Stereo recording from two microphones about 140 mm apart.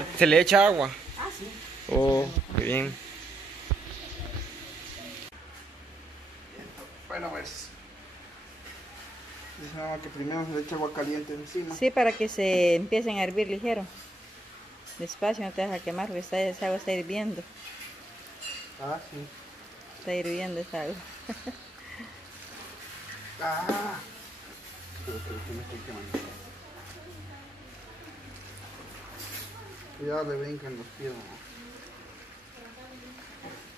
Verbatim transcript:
¿Se le echa agua? Ah, sí. Oh, qué bien. Bueno, pues que primero se le echa agua caliente encima. Sí, para que se empiecen a hervir ligero. Despacio, no te deja quemar porque está, esa agua está hirviendo. Ah, sí. Está hirviendo esa agua. Ah. Pero, pero que me estoy quemando. Cuidado, le brincan los pies, ¿no?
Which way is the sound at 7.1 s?
5° right (ahead or behind).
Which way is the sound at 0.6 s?
5° right (ahead or behind).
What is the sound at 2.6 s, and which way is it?
Speech, 15° left (ahead or behind).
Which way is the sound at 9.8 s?
20° left (ahead or behind).